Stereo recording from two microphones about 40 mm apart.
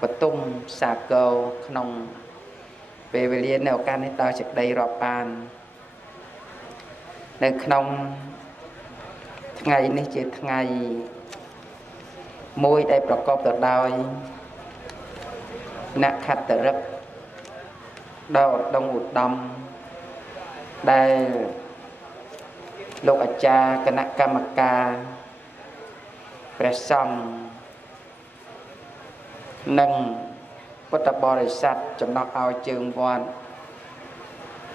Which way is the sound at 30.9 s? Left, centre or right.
Left.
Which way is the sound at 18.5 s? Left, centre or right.
Left.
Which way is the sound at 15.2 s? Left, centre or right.
Left.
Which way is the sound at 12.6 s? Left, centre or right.
Centre.